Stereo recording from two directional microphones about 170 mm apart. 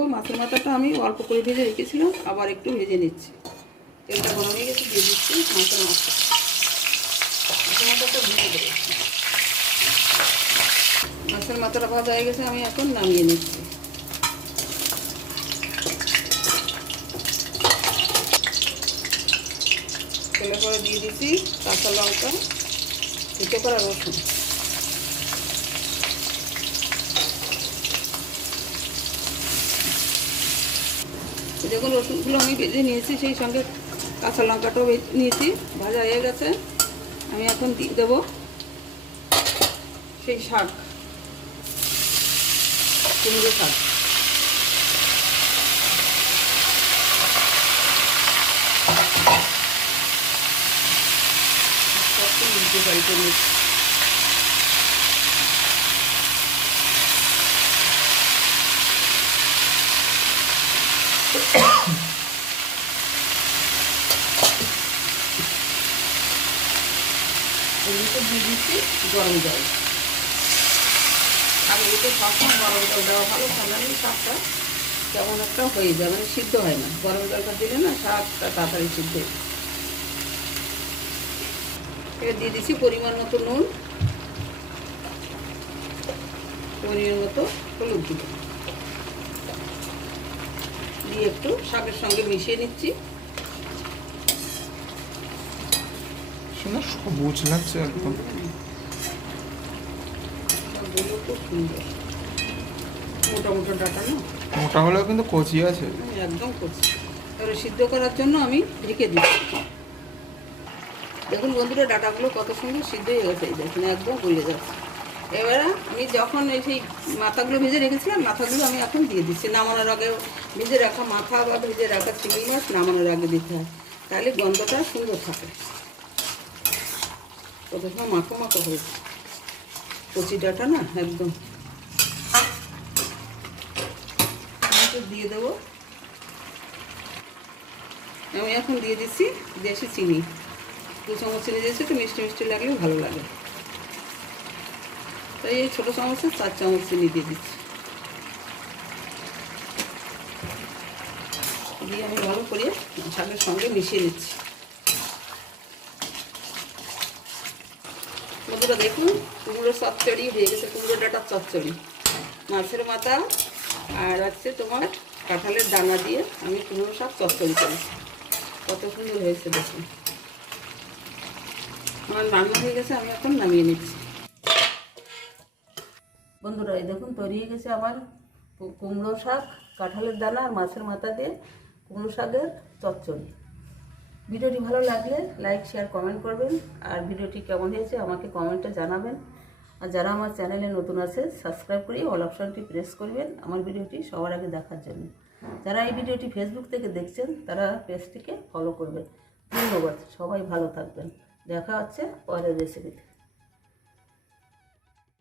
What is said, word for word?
মাছের মাথাটা আমি অল্প করে ভেজে রেখেছিলাম, আবার একটু ভেজে নিচ্ছি। তেলটা গরম হয়ে গেছে, দিয়ে দিচ্ছি মাছের মাথা। মাছের মাথাটা ভেজে দেবো। মাছের মাথাটা ভাজা হয়ে গেছে, আমি এখন নামিয়ে নিচ্ছি। তেলের পরে দিয়ে দিচ্ছি কাঁচা লঙ্কা, কুচো করা রসুন, দেখুন রসুনগুলো আমি ভেজে নিয়েছি, সেই সঙ্গে কাঁচা লঙ্কাটাও নিয়েছি, ভাজা হয়ে গেছে। আমি এখন দিয়ে দেবো সেই শাক, কুমড়ো শাক। দিয়ে দিচ্ছি গরম জল। আর এতে সবসময় গরম জল দেওয়া ভালো, ঠান্ডা নিয়ে শাকটা কেমন একটা হয়ে যায়, মানে সিদ্ধ হয় না। গরম জলটা দিলে না শাকটা তাড়াতাড়ি সিদ্ধ হয়। এবার দিয়ে দিচ্ছি পরিমাণ মতো নুন, পরিমাণ মতো হলুদ দিব, দিয়ে একটু শাকের সঙ্গে মিশিয়ে নিচ্ছি। সবুজ লাগছে একদম, খুব সুন্দর। মোটা মোটা ডাটা না, মোটা হলেও কিন্তু কচি আছে, একদম কচি। এবারে সিদ্ধ করার জন্য আমি ঢেকে দিচ্ছি। দেখুন বন্ধুরা, ডাটাগুলো কত সুন্দর সিদ্ধ হয়ে গেছে, দেখুন একদম গলে যাচ্ছে। এবারে আমি যখন এই সেই মাথাগুলো ভেজে রেখেছিলাম, মাথাগুলো আমি এখন দিয়ে দিচ্ছি। নামানোর আগে ভেজে রাখা মাথা বা ভেজে রাখা চিংড়ি মাছ নামানোর আগে দিতে হয়, তাহলে গন্ধটা সুন্দর থাকে। কত সময় মাখো মাখো হয়েছে, কচি ডাটা না একদম। দিয়ে দেবো আমি এখন দিয়ে দিচ্ছি দেশি চিনি, দু চামচ চিনি দিয়েছি, তো মিষ্টি মিষ্টি লাগলেও ভালো লাগে, তাই এই ছোটো চামচে চার চামচ চিনি দিয়ে দিচ্ছি। দিয়ে আমি ভালো করে শাকের সঙ্গে মিশিয়ে নিচ্ছি। বন্ধুরা দেখুন, কুমড়োর চচ্চড়ি হয়ে গেছে, কুমড়ো ডাটার চচ্চড়ি। মাছের মাথা আর হচ্ছে তোমার কাঁঠালের দানা দিয়ে আমি কুমড়ো শাক চচ্চড়ি করেছি, কত সুন্দর হয়েছে দেখুন। আমার রান্না হয়ে গেছে, আমি এখন নামিয়ে নিচ্ছি। বন্ধুরা এই দেখুন তৈরি হয়ে গেছে আমার কুমড়ো শাক, কাঁঠালের দানা আর মাছের মাথা দিয়ে কুমড়ো শাকের চচ্চড়ি। ভিডিওটি ভালো লাগলে লাইক শেয়ার কমেন্ট করবেন, আর ভিডিওটি কেমন হয়েছে আমাকে কমেন্টে জানাবেন। আর যারা আমার চ্যানেলে নতুন আছে সাবস্ক্রাইব করে অল অপশানটি প্রেস করবেন আমার ভিডিওটি সবার আগে দেখার জন্য। যারা এই ভিডিওটি ফেসবুক থেকে দেখছেন তারা পেজটিকে ফলো করবেন। ধন্যবাদ, সবাই ভালো থাকবেন। দেখা হচ্ছে পরের রেসিপিতে।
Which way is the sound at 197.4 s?
25° right (ahead or behind).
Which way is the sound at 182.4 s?
15° right (ahead or behind).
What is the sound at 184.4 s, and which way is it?
Speech, 20° right (ahead or behind).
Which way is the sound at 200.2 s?
30° right (ahead or behind).